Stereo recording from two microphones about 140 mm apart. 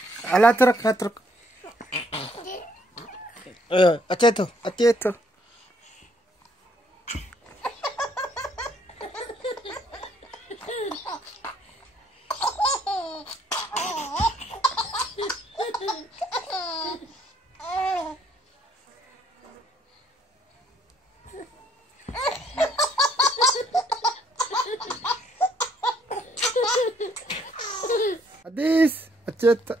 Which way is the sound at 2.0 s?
40° left (ahead or behind).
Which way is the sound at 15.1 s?
40° left (ahead or behind).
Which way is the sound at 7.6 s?
5° left (ahead or behind).